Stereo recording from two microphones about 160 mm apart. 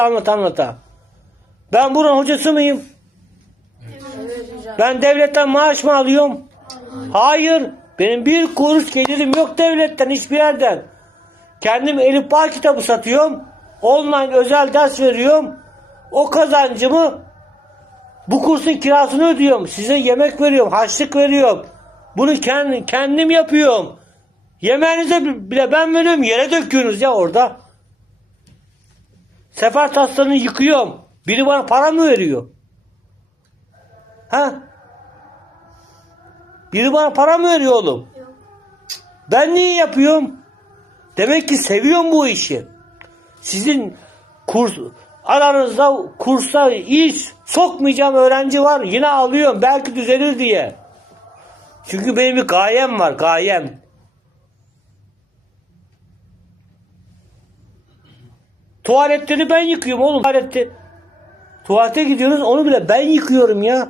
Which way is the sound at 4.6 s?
15° right (ahead or behind).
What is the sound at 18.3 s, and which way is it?
A man's voice, 10° right (ahead or behind).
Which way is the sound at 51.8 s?
15° right (ahead or behind).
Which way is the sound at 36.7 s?
20° right (ahead or behind).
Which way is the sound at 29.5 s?
10° right (ahead or behind).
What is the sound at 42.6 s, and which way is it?
Speech, 15° right (ahead or behind).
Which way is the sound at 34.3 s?
15° right (ahead or behind).